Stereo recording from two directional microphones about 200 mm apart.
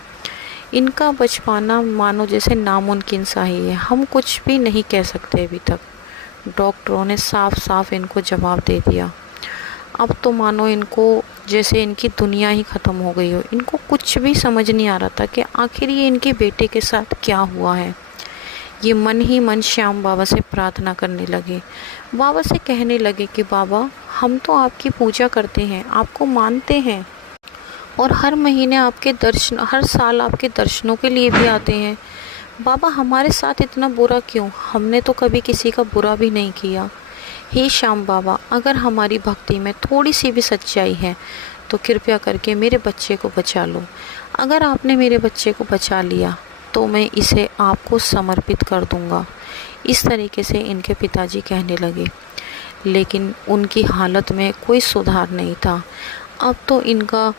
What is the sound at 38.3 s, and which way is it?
Speech, 45° left (ahead or behind).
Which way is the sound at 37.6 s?
50° left (ahead or behind).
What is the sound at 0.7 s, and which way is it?
Speech, 55° left (ahead or behind).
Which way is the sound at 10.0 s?
50° left (ahead or behind).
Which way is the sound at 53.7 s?
55° left (ahead or behind).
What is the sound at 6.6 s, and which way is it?
Speech, 50° left (ahead or behind).